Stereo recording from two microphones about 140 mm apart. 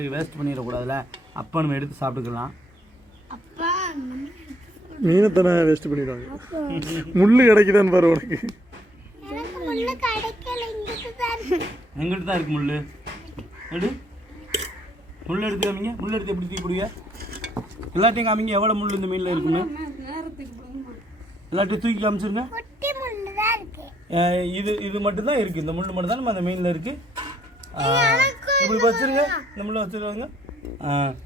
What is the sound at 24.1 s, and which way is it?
A man's voice, 45° right (ahead or behind).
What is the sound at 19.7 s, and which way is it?
A woman's voice, 90° right.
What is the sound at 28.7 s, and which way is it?
A man's voice, 50° right (ahead or behind).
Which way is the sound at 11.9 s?
10° right (ahead or behind).